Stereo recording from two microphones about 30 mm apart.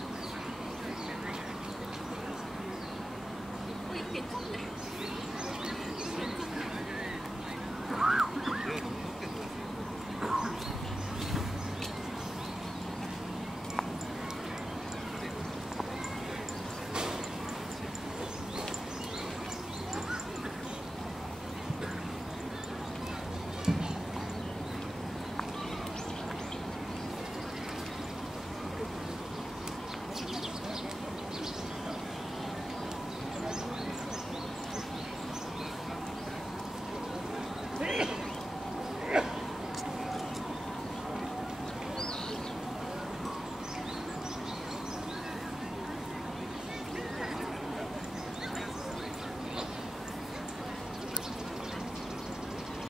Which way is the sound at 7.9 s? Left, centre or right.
Centre.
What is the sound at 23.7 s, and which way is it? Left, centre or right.
Clip-clop, centre.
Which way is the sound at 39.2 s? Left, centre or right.
Right.